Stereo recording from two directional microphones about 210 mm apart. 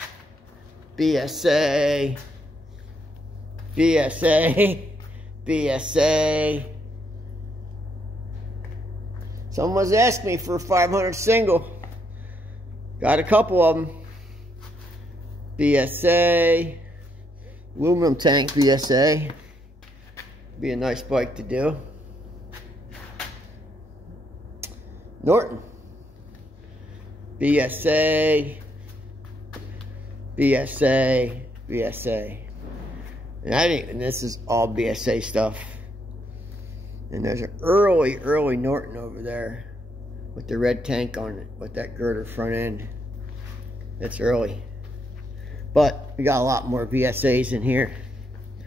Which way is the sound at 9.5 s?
15° right (ahead or behind).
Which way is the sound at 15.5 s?
5° right (ahead or behind).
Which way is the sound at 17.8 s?
15° right (ahead or behind).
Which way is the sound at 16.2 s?
10° right (ahead or behind).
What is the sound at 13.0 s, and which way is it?
Speech, 5° right (ahead or behind).